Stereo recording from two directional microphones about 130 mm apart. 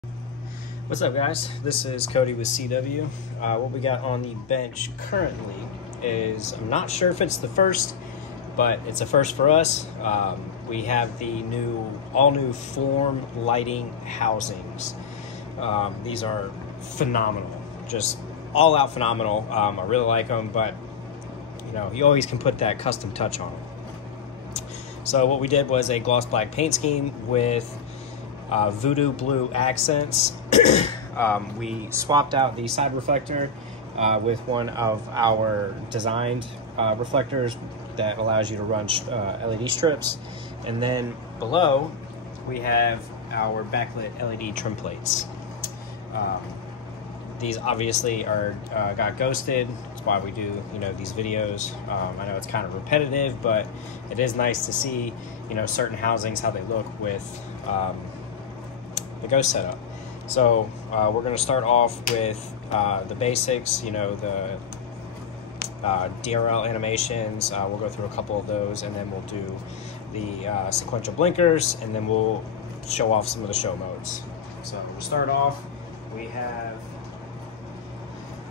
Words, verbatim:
What's up, guys? This is Cody with C W. Uh, what we got on the bench currently is, I'm not sure if it's the first, but it's a first for us. Um, we have the new, all new Form lighting housings. Um, these are phenomenal, just all out phenomenal. Um, I really like them, but you know, you always can put that custom touch on them. So what we did was a gloss black paint scheme with Uh, voodoo blue accents. um, we swapped out the side reflector uh, with one of our designed uh, reflectors that allows you to run uh, L E D strips. And then below, we have our backlit L E D trim plates. Um, these obviously are uh, got ghosted. That's why we do, you know, these videos. Um, I know it's kind of repetitive, but it is nice to see, you know, certain housings, how they look with um, the ghost setup. So uh, we're going to start off with uh, the basics, you know, the uh, D R L animations. Uh, we'll go through a couple of those, and then we'll do the uh, sequential blinkers, and then we'll show off some of the show modes. So we'll start off, we have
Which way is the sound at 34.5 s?
35° right (ahead or behind).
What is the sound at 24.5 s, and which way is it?
Speech, 60° left (ahead or behind).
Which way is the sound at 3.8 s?
45° left (ahead or behind).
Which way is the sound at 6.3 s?
60° left (ahead or behind).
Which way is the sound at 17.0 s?
90° left.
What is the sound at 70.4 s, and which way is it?
Speech, 60° left (ahead or behind).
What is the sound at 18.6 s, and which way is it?
Speech, 50° left (ahead or behind).